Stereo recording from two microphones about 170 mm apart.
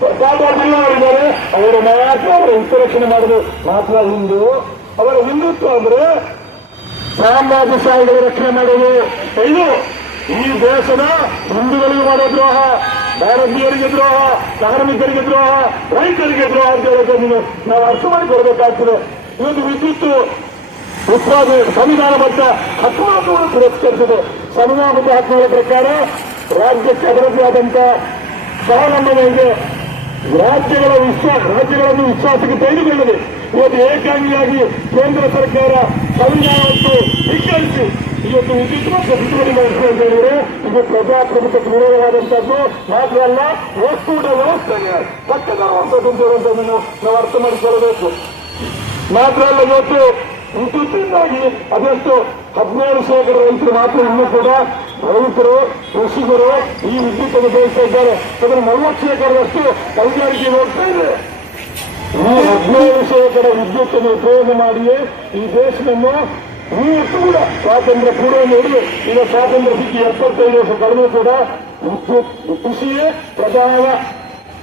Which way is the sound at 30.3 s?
40° right (ahead or behind).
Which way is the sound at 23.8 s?
40° right (ahead or behind).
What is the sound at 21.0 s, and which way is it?
A man's voice, 35° right (ahead or behind).